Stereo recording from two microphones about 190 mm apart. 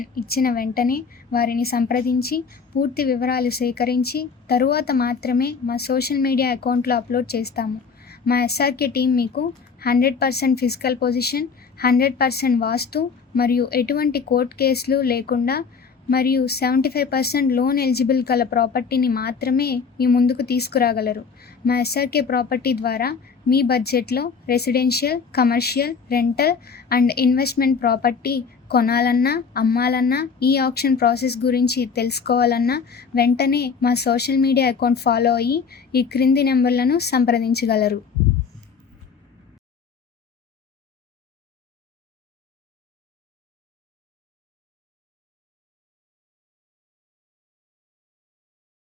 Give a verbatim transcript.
ఇచ్చిన వెంటనే వారిని సంప్రదించి పూర్తి వివరాలు సేకరించి తరువాత మాత్రమే మా సోషల్ మీడియా అకౌంట్లో అప్లోడ్ చేస్తాము. మా ఎస్ఆర్కే టీం మీకు hundred percent physical position, hundred percent వాస్తు మరియు ఎటువంటి కోర్టు కేసులు లేకుండా మరియు seventy five percent loan eligible గల ప్రాపర్టీని మాత్రమే మీ ముందుకు తీసుకురాగలరు. మా ఎస్ఆర్కే ప్రాపర్టీ ద్వారా మీ బడ్జెట్లో residential, commercial, rental and investment property కొనాలన్నా అమ్మాలన్నా ఈ ఆప్షన్ ప్రాసెస్ గురించి తెలుసుకోవాలన్నా వెంటనే మా సోషల్ మీడియా అకౌంట్ ఫాలో అయ్యి ఈ క్రింది నెంబర్లను సంప్రదించగలరు.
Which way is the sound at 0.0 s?
55° left (ahead or behind).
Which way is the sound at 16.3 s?
55° left (ahead or behind).